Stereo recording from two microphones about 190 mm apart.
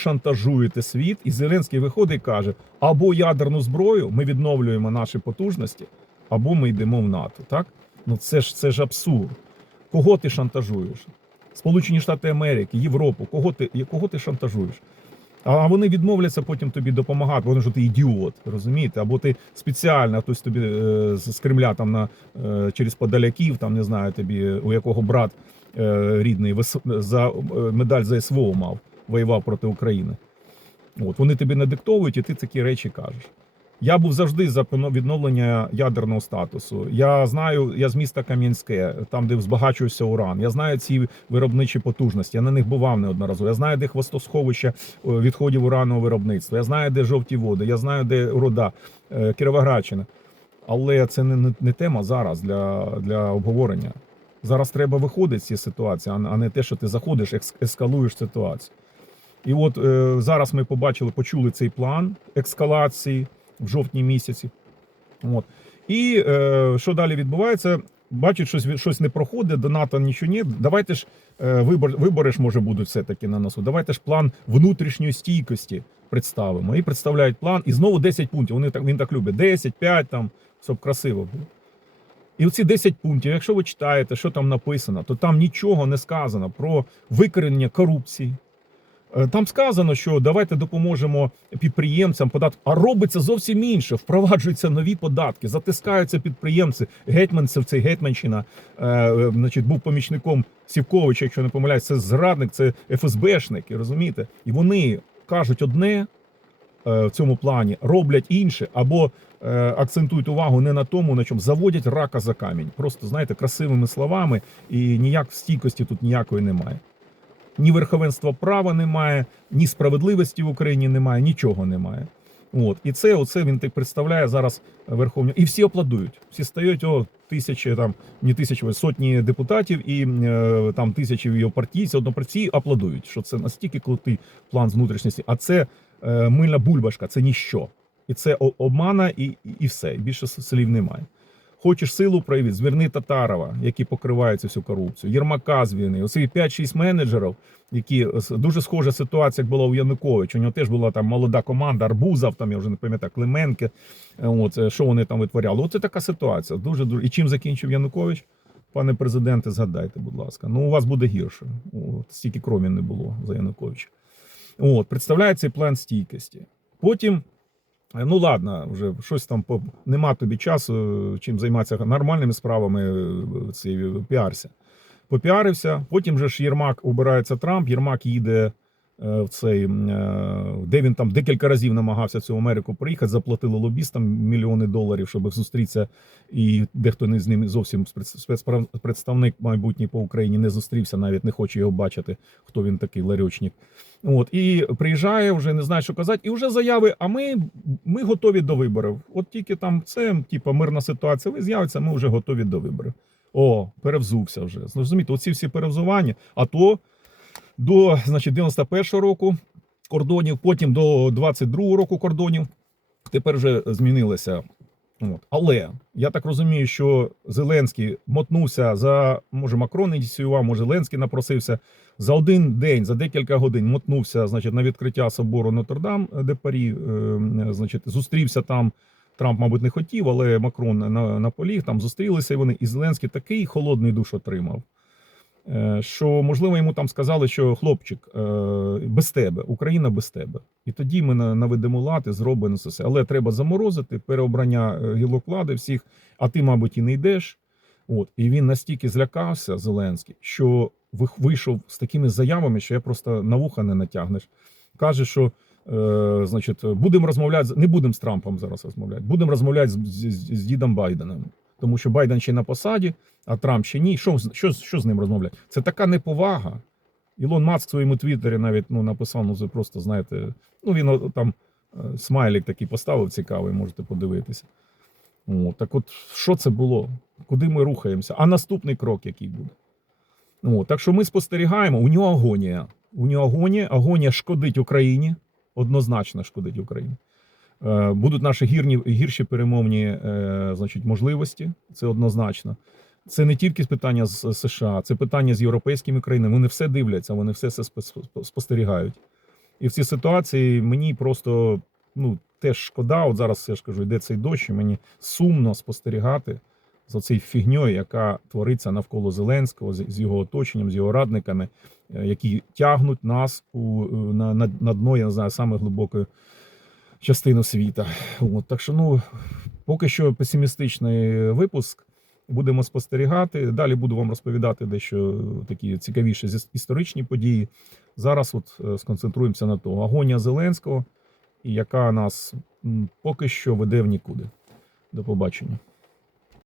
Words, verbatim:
шантажуєте світ, і Зеленський виходить і каже, або ядерну зброю, ми відновлюємо наші потужності, або ми йдемо в НАТО. Так? Ну це ж, це ж абсурд. Кого ти шантажуєш? Сполучені Штати Америки, Європу, кого ти, кого ти шантажуєш? А вони відмовляться потім тобі допомагати, вони що ти ідіот, розумієте? Або ти спеціально, хтось тобі е, з Кремля там на, е, через подаляків, там не знаю тобі, у якого брат е, рідний за е, медаль за СВО мав, воював проти України. От, вони тобі надиктовують, і ти такі речі кажеш. Я був завжди за відновлення ядерного статусу. Я знаю, я з міста Кам'янське, там, де збагачується уран. Я знаю ці виробничі потужності, я на них бував неодноразово. Я знаю, де хвостосховище відходів уранного виробництва. Я знаю, де жовті води, я знаю, де руда, Кіровоградщина. Але це не, не тема зараз для, для обговорення. Зараз треба виходити з цієї ситуації, а не те, що ти заходиш, ескалуєш ситуацію. І от е, зараз ми побачили, почули цей план ескалації в жовтні місяці. От. І е, що далі відбувається? Бачать, щось, щось не проходить, до НАТО нічого не. Давайте ж, е, вибор, вибори ж, може, будуть все-таки на носу. Давайте ж план внутрішньої стійкості представимо. І представляють план, і знову десять пунктів. Вони так, він так любить. десять, п'ять, там, щоб красиво було. І оці десять пунктів, якщо ви читаєте, що там написано, то там нічого не сказано про викорінення корупції. Там сказано, що давайте допоможемо підприємцям подати, а робиться зовсім інше. Впроваджуються нові податки, затискаються підприємці. Гетьманцев, цей Гетьманщина, е, значить, був помічником Сівковича, якщо не помиляюсь, це зрадник, це еф ес бешники, розумієте? І вони кажуть одне е, в цьому плані, роблять інше, або е, акцентують увагу не на тому, на чому, заводять рака за камінь. Просто, знаєте, красивими словами, і ніяк стійкості тут ніякої немає. Ні верховенства права немає, ні справедливості в Україні немає, нічого немає. От. І це оце він так представляє зараз Верховну. І всі аплодують. Всі стають, о, тисячі, там, не тисячі, сотні депутатів і е, там тисячі його партійців, однопартійці аплодують, що це настільки крутий план з внутрішності. А це е, мильна бульбашка, це ніщо. І це обмана і, і все. Більше слів немає. Хочеш силу проявити, зверни Татарова, які покривають всю корупцію, Єрмака звільни. Оці п'ять-шість менеджерів, які, дуже схожа ситуація, як була у Януковича. У нього теж була там молода команда, Арбузов, там, я вже не пам'ятаю, Клименки, от, що вони там витворяли. Оце така ситуація. Дуже, дуже. І чим закінчив Янукович? Пане президенте, згадайте, будь ласка. Ну, у вас буде гірше. От, стільки крові не було за Януковича. От, представляє цей план стійкості. Потім, ну ладно, вже щось там, нема тобі часу, чим займатися нормальними справами, ці, піарся. попіарився. Потім же ж Єрмак, обирається Трамп, Єрмак їде в цей, де він там декілька разів намагався в цю Америку приїхати, заплатили лобістам мільйони доларів, щоб зустрітися, і дехто не з ним зовсім спецпредставник майбутній по Україні не зустрівся, навіть не хоче його бачити, хто він такий, ларьочник. От, і приїжджає, вже не знає, що казати, і вже заяви, а ми, ми готові до виборів. От тільки там це, типу, мирна ситуація, ви з'явиться, ми вже готові до виборів. О, перевзувся вже. Розумієте, оці всі перевзування, а то до, значить, дев'яносто першого року кордонів, потім до двадцять другого року кордонів, тепер вже змінилося. От. Але я так розумію, що Зеленський мотнувся за, може Макрон ініціював, може Зеленський напросився, за один день, за декілька годин мотнувся, значить, на відкриття собору Нотр-Дам де Парі, значить, зустрівся там, Трамп, мабуть, не хотів, але Макрон наполіг, там зустрілися вони, і Зеленський такий холодний душ отримав, що, можливо, йому там сказали, що хлопчик, без тебе, Україна без тебе. І тоді ми наведемо лад і зробимо це все. Але треба заморозити переобрання гілок влади всіх, а ти, мабуть, і не йдеш. От. І він настільки злякався, Зеленський, що вийшов з такими заявами, що я просто на вуха не натягнеш. Каже, що е, значить, будемо розмовляти, не будемо з Трампом зараз розмовляти, будемо розмовляти з, з, з дідом Байденом. Тому що Байден ще на посаді, а Трамп ще ні. Що, що, що з ним розмовляти? Це така неповага. Ілон Маск в своєму твіттері навіть ну, написав, ну, просто, знаєте, ну, він там смайлик такий поставив цікавий, можете подивитися. О, так от, що це було? Куди ми рухаємося? А наступний крок який буде? О, так що ми спостерігаємо, у нього агонія. У нього агонія, агонія шкодить Україні, однозначно шкодить Україні. Будуть наші гірні, гірші перемовні, значить, можливості, це однозначно. Це не тільки питання з США, це питання з європейськими країнами. Вони все дивляться, вони все це спостерігають. І в цій ситуації мені просто, ну, теж шкода, от зараз я ж кажу, йде цей дощ, і мені сумно спостерігати за цією фігньою, яка твориться навколо Зеленського, з його оточенням, з його радниками, які тягнуть нас у, на, на, на дно, я не знаю, саме глибокої частину світа. От, так що, ну, поки що песимістичний випуск. Будемо спостерігати. Далі буду вам розповідати дещо такі цікавіші історичні події. Зараз от сконцентруємося на тому. Агонія Зеленського, яка нас поки що веде в нікуди. До побачення.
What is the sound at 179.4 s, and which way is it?
Speech, 10° left (ahead or behind).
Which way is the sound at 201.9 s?
10° left (ahead or behind).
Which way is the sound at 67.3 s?
10° left (ahead or behind).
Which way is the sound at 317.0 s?
5° left (ahead or behind).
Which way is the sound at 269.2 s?
10° left (ahead or behind).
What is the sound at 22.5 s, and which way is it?
Speech, 5° left (ahead or behind).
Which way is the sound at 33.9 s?
5° left (ahead or behind).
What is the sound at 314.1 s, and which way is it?
Speech, 5° left (ahead or behind).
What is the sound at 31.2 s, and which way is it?
Speech, 5° left (ahead or behind).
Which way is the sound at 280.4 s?
10° left (ahead or behind).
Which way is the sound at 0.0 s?
10° left (ahead or behind).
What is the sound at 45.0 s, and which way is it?
Speech, 5° left (ahead or behind).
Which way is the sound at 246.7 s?
10° left (ahead or behind).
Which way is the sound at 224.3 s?
10° left (ahead or behind).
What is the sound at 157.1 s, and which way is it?
Speech, 10° left (ahead or behind).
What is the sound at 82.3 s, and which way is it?
Speech, 10° left (ahead or behind).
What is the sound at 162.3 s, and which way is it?
Speech, 5° left (ahead or behind).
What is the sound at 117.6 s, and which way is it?
Speech, 10° left (ahead or behind).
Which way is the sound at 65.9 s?
10° left (ahead or behind).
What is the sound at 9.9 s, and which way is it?
Speech, 5° left (ahead or behind).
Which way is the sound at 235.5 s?
5° left (ahead or behind).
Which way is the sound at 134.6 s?
10° left (ahead or behind).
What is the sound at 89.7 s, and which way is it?
Speech, 10° left (ahead or behind).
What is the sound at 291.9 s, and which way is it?
Speech, 5° left (ahead or behind).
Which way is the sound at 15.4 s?
5° left (ahead or behind).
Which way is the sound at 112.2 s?
5° left (ahead or behind).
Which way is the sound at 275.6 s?
10° left (ahead or behind).